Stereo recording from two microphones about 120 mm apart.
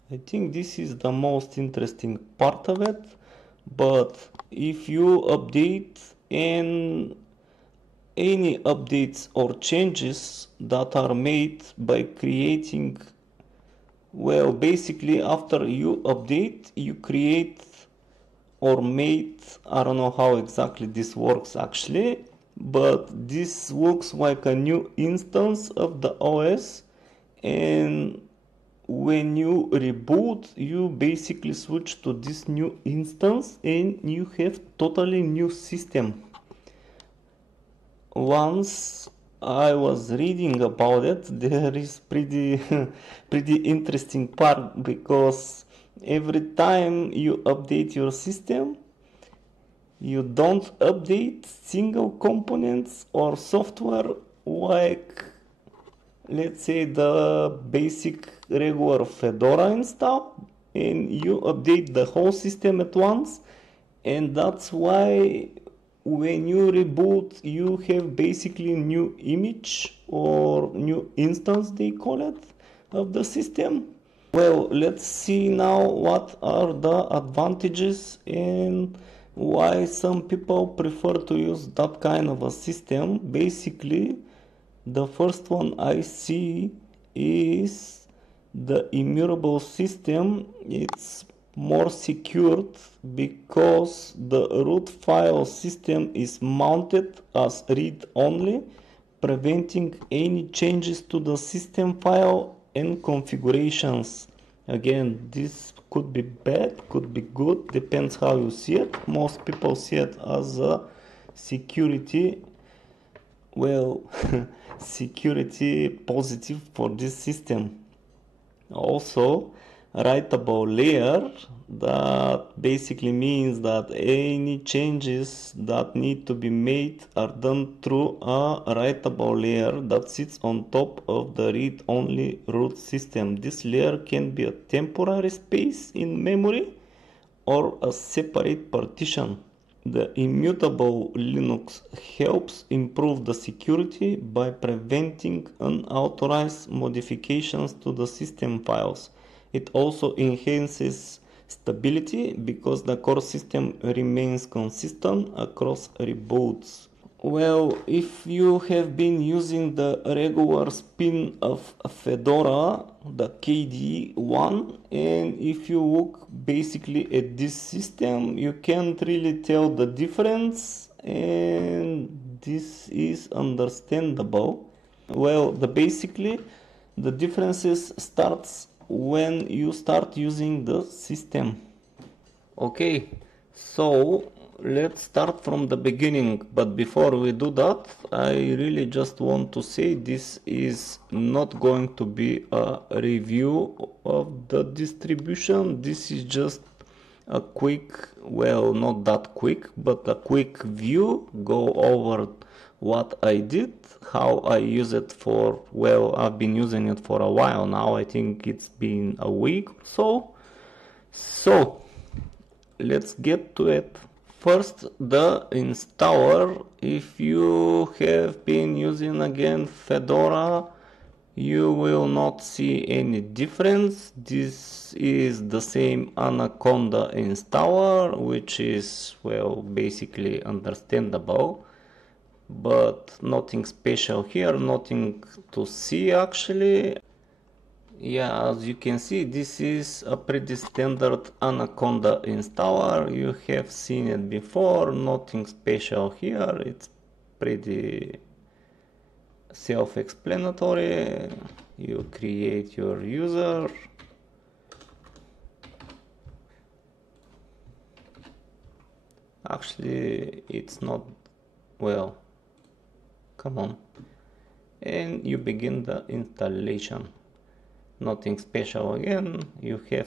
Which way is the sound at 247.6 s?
Centre (ahead or behind).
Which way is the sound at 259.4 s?
5° left (ahead or behind).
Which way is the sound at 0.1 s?
5° right (ahead or behind).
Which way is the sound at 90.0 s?
5° left (ahead or behind).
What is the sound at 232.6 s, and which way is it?
Speech, 5° left (ahead or behind).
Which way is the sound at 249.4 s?
5° right (ahead or behind).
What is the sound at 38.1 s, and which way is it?
Speech, centre (ahead or behind).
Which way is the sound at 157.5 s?
5° left (ahead or behind).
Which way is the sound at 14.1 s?
Centre (ahead or behind).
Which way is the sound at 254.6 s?
20° right (ahead or behind).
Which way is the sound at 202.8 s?
Centre (ahead or behind).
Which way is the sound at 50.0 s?
Centre (ahead or behind).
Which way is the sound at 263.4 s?
Centre (ahead or behind).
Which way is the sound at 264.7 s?
Centre (ahead or behind).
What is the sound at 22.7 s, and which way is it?
Speech, centre (ahead or behind).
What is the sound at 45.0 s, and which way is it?
Speech, 5° left (ahead or behind).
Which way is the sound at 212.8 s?
5° left (ahead or behind).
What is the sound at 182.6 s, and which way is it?
Speech, 10° left (ahead or behind).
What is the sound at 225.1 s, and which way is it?
Speech, centre (ahead or behind).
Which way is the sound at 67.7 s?
Centre (ahead or behind).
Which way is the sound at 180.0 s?
Centre (ahead or behind).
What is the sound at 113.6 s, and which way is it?
Speech, 5° left (ahead or behind).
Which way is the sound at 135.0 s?
5° left (ahead or behind).